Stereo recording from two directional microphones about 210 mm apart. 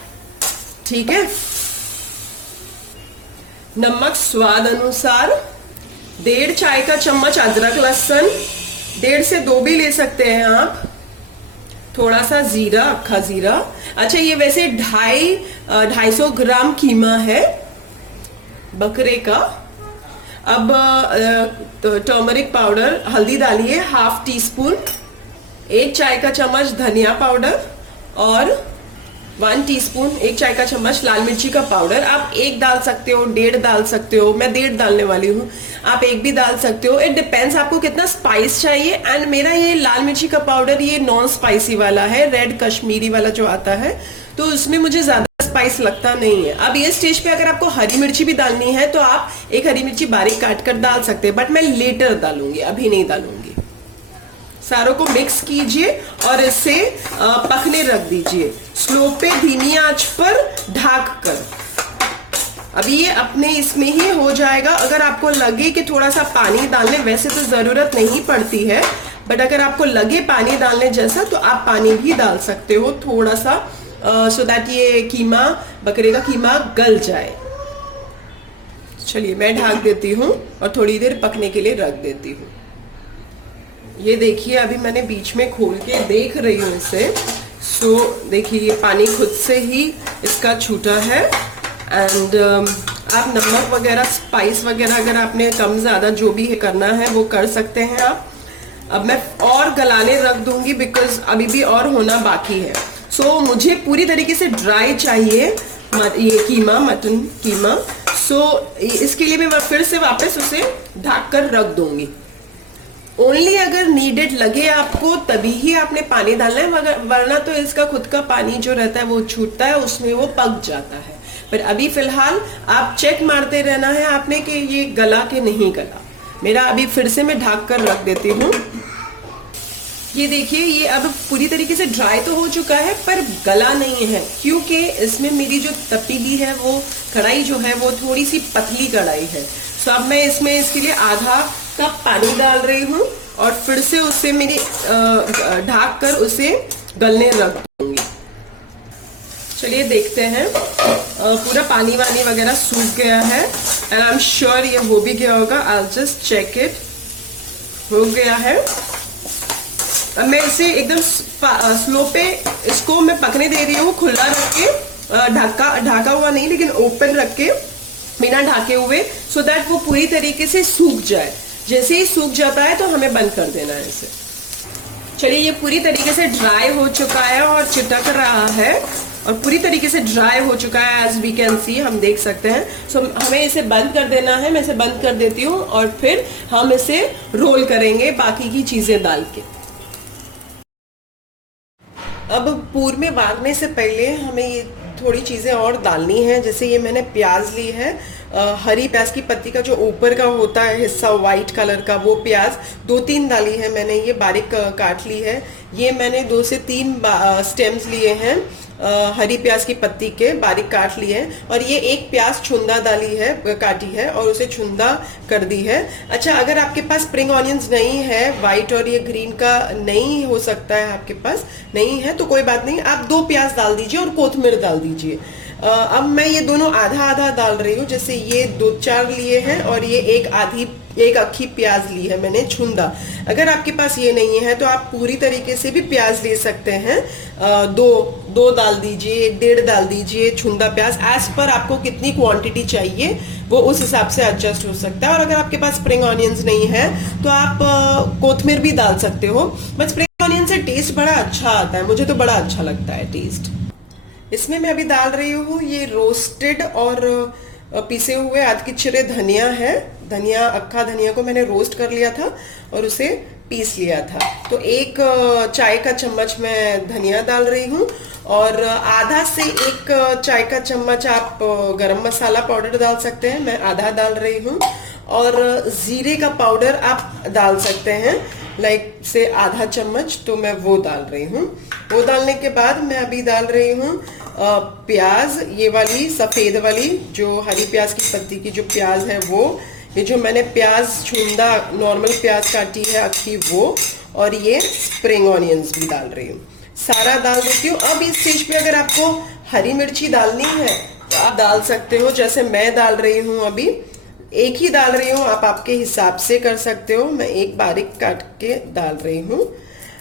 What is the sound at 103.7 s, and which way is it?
A woman's voice, 50° right (ahead or behind).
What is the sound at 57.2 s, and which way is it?
A woman's voice, 55° right (ahead or behind).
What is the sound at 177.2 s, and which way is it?
Speech, 50° right (ahead or behind).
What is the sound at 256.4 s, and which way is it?
Speech, 40° left (ahead or behind).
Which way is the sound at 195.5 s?
40° left (ahead or behind).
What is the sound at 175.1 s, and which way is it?
A woman's voice, 30° right (ahead or behind).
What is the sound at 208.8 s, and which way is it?
A woman's voice, 40° left (ahead or behind).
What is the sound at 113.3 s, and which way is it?
A woman's voice, 50° right (ahead or behind).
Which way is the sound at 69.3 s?
55° right (ahead or behind).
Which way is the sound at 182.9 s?
40° right (ahead or behind).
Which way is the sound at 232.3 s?
35° left (ahead or behind).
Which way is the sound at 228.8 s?
40° left (ahead or behind).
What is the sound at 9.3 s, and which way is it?
A woman's voice, 55° right (ahead or behind).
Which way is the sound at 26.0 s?
55° right (ahead or behind).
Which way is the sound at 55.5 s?
55° right (ahead or behind).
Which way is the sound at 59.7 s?
55° right (ahead or behind).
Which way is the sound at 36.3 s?
45° right (ahead or behind).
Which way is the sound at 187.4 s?
50° right (ahead or behind).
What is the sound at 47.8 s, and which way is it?
A woman's voice, 50° right (ahead or behind).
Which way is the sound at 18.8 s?
50° right (ahead or behind).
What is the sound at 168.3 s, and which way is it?
Speech, 55° right (ahead or behind).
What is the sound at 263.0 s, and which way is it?
A woman's voice, 45° left (ahead or behind).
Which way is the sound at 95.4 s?
55° right (ahead or behind).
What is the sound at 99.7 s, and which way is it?
A woman's voice, 55° right (ahead or behind).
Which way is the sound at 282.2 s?
45° left (ahead or behind).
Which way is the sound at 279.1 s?
40° left (ahead or behind).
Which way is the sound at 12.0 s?
55° right (ahead or behind).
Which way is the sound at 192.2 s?
40° left (ahead or behind).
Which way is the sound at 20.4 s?
50° right (ahead or behind).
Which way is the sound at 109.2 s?
50° right (ahead or behind).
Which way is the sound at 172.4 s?
50° right (ahead or behind).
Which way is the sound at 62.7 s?
55° right (ahead or behind).